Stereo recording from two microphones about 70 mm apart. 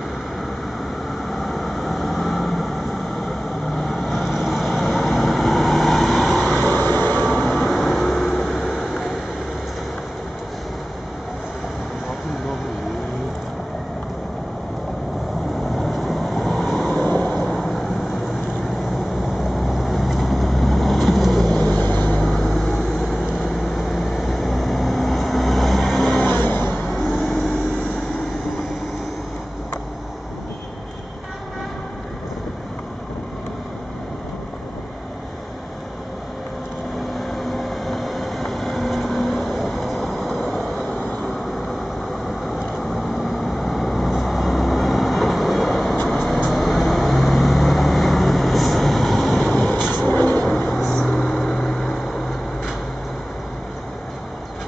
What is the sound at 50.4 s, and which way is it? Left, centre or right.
Vehicle, centre.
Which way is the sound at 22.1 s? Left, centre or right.
Centre.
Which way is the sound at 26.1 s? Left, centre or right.
Centre.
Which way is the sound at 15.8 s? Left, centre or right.
Centre.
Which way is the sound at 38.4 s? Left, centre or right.
Centre.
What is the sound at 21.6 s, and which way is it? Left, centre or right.
Vehicle, centre.